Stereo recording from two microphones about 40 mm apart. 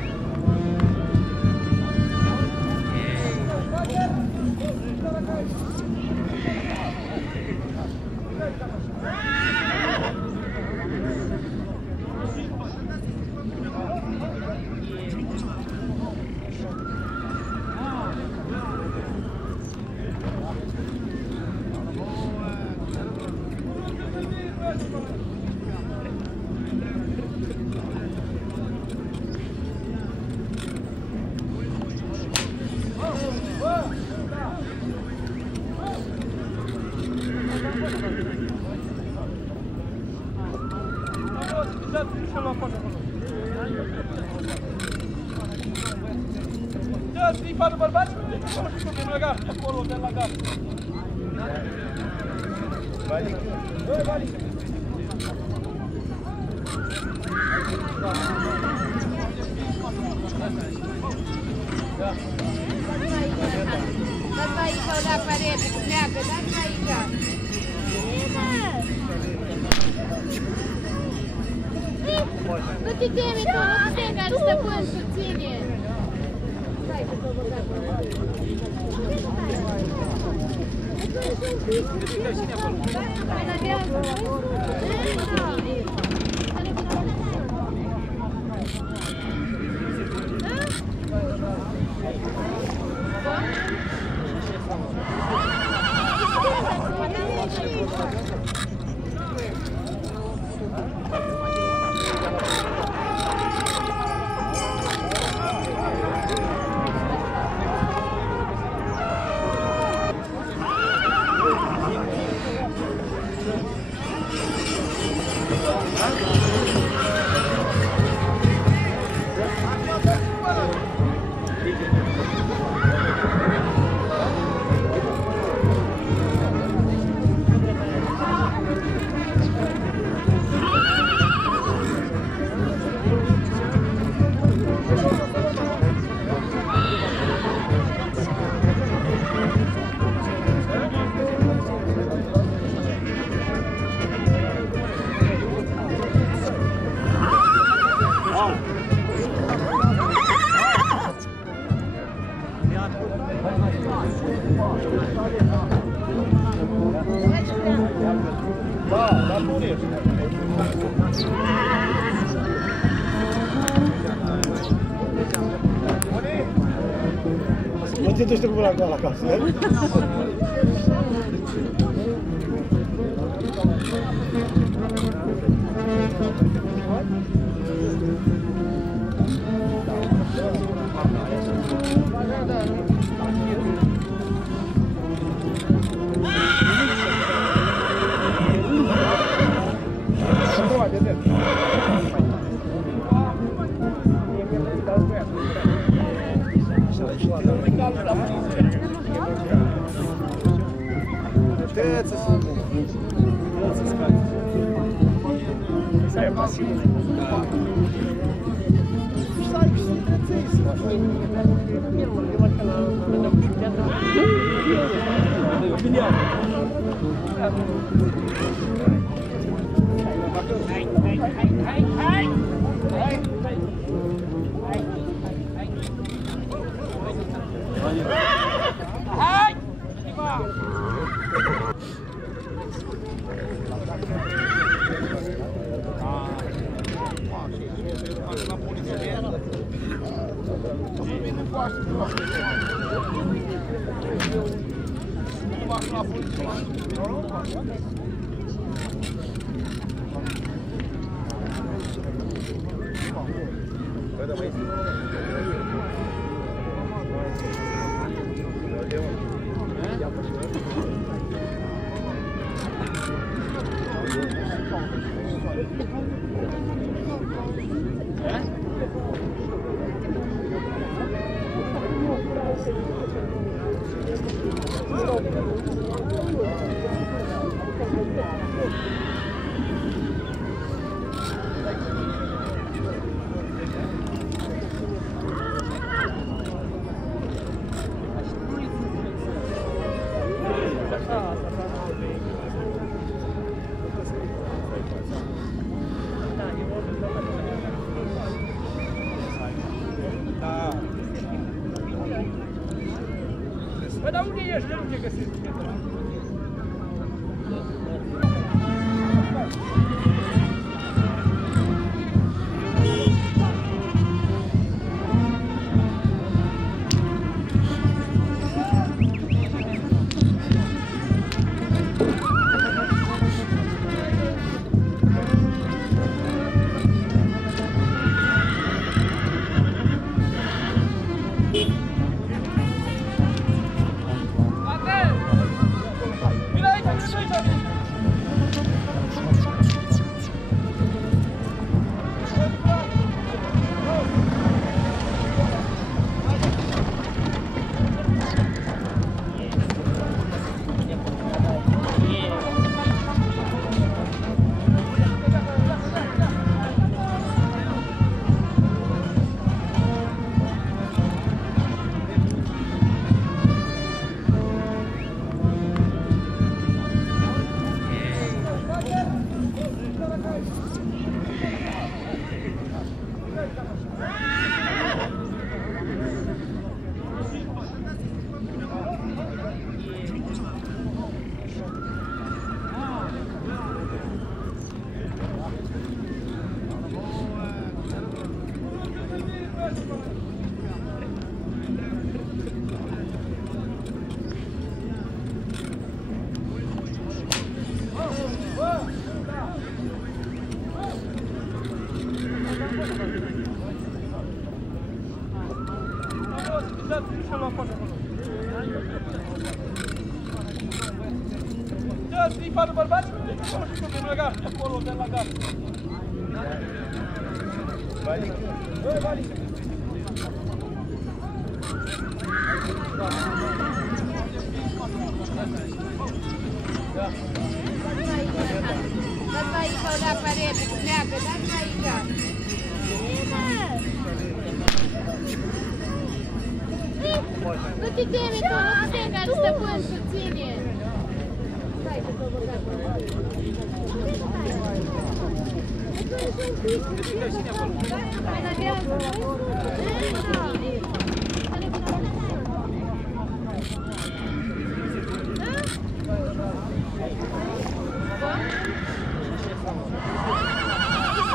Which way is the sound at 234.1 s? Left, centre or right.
Right.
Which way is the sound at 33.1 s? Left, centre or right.
Right.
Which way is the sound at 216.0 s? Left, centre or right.
Right.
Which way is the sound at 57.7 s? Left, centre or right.
Centre.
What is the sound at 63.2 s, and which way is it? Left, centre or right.
Honk, centre.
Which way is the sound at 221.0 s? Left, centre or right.
Centre.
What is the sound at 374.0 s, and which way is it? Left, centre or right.
Neigh, left.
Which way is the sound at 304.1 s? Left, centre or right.
Left.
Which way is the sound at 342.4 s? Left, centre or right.
Left.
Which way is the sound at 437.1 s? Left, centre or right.
Right.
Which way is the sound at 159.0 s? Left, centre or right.
Right.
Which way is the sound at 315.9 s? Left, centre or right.
Right.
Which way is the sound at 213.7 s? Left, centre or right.
Right.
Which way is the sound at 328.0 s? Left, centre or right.
Right.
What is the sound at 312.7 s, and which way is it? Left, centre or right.
Music, right.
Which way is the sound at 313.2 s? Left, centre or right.
Right.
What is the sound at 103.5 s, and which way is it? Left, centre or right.
Vehicle, centre.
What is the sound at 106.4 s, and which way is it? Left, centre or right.
Music, right.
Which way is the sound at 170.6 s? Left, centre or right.
Left.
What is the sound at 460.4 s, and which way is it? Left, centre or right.
Neigh, left.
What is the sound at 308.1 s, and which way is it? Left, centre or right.
Music, right.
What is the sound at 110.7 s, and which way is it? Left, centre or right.
Neigh, right.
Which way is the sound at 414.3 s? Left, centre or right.
Centre.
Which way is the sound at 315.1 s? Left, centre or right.
Right.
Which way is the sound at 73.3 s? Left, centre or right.
Right.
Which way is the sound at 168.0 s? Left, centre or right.
Left.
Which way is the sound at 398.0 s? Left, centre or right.
Right.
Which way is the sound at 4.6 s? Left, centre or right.
Left.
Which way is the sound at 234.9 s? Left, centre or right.
Right.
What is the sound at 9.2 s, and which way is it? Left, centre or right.
Neigh, left.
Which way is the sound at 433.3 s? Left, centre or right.
Right.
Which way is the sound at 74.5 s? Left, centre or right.
Right.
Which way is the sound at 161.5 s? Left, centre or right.
Right.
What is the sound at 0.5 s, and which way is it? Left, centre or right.
Music, right.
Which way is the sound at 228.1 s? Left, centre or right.
Left.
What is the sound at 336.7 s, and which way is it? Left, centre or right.
Music, left.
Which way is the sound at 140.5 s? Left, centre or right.
Left.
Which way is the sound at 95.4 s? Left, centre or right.
Left.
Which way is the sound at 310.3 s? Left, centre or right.
Right.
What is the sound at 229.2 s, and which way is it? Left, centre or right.
Vehicle, left.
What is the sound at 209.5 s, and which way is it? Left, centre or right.
Music, left.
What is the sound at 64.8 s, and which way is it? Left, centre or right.
Speech, left.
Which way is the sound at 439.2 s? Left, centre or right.
Right.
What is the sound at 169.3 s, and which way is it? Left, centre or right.
Speech, left.